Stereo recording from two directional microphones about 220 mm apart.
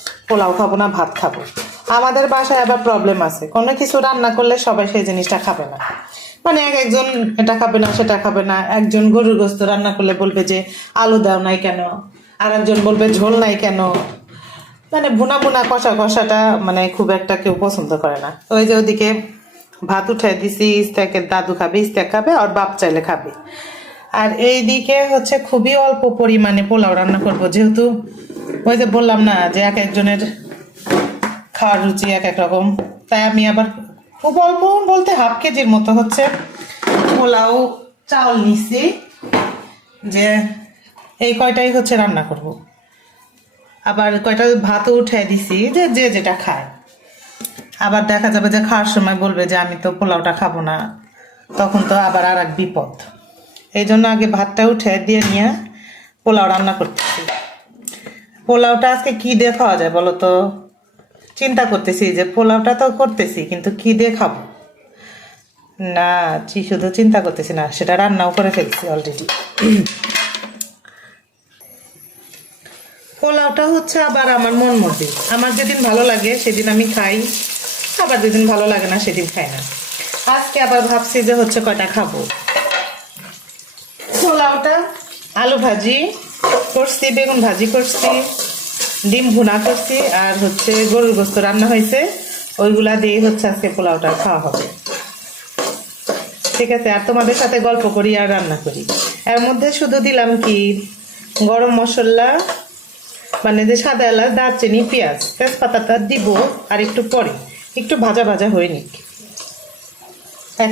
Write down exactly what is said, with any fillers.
পোলাও খাবো না ভাত খাবো। আমাদের বাসায় আবার প্রবলেম আছে, কোনো কিছু রান্না করলে সবাই সেই জিনিসটা খাবে না, মানে এক একজন এটা খাবে না সেটা খাবে না। একজন গরুর গোস্ত রান্না করলে বলবে যে আলু দাও নাই কেন, আর একজন বলবে ঝোল নাই কেন, মানে ভুনা ভুনা কষা কষাটা মানে খুব একটা কেউ পছন্দ করে না। ওই যে ওদিকে ভাত উঠে দিছি, ইস্তাকের দাদু খাবে, ইস্তাক খাবে আর বাপ চাইলে খাবে। আর এইদিকে হচ্ছে খুবই অল্প পরিমাণে পোলাও রান্না করব, যেহেতু ওই যে বললাম না যে এক একজনের খাওয়ার রুচি এক এক রকম, তাই আমি আবার খুব অল্প বলতে হাফ কেজির মতো হচ্ছে পোলাও চাউল নিচ্ছি, যে এই কয়টাই হচ্ছে রান্না করব। আবার কয়টা ভাতও উঠে দিছি, যে যে যেটা খায়। আবার দেখা যাবে যে খাওয়ার সময় বলবে যে আমি তো পোলাওটা খাবো না, তখন তো আবার আর এক বিপদ। এই জন্য আগে ভাতটা উঠে দিয়ে নিয়ে পোলাও রান্না করতেছি। পোলাওটা আজকে কি দিয়ে খাওয়া যায় বলো তো? চিন্তা করতেছি যে পোলাওটা তো করতেছি, কিন্তু কি দিয়ে খাবো না, শুধু চিন্তা করতেছি না, সেটা রান্নাও করে ফেলছি অলরেডি। পোলাওটা হচ্ছে আবার আমার মন মর্জি, আমার যেদিন ভালো লাগে সেদিন আমি খাই, আবার যেদিন ভালো লাগে না সেদিন খাই না। আজকে আবার ভাবছি যে হচ্ছে কয়টা খাবো। পোলাওটা আলু ভাজি করছি, বেগুন ভাজি করছি, ডিম ভুনা করছি, আর হচ্ছে গরুর গোস্ত রান্না হয়েছে, ওইগুলা দিয়ে হচ্ছে আজকে পোলাওটা খাওয়া হবে। ঠিক আছে, আর তোমাদের সাথে গল্প করি আর রান্না করি। এর মধ্যে শুধু দিলাম কি গরম মশলা, মানে যে সাদা এলাচ, দারচিনি, পেঁয়াজ, তেজপাতাটা দিব আর একটু পরে, একটু ভাজা ভাজা হয়ে নিক।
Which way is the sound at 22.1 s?
Centre (ahead or behind).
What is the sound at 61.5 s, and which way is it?
Speech, 10° right (ahead or behind).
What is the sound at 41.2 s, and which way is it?
A man's voice, 25° right (ahead or behind).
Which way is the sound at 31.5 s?
30° right (ahead or behind).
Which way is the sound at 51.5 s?
15° right (ahead or behind).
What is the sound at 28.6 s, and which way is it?
A man's voice, 25° right (ahead or behind).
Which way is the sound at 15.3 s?
15° right (ahead or behind).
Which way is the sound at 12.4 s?
30° right (ahead or behind).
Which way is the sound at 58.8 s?
10° right (ahead or behind).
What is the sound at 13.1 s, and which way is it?
Speech, 15° right (ahead or behind).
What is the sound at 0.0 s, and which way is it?
A woman's voice, 15° right (ahead or behind).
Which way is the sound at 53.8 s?
10° right (ahead or behind).